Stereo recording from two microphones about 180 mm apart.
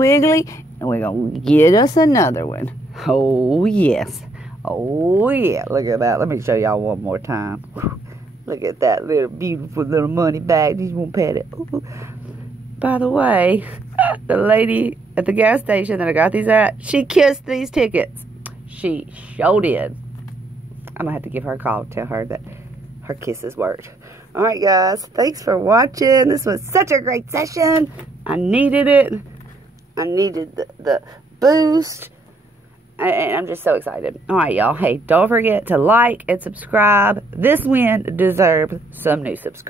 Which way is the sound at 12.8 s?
10° right (ahead or behind).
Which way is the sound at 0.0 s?
15° left (ahead or behind).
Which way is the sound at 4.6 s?
15° right (ahead or behind).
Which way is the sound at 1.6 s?
20° left (ahead or behind).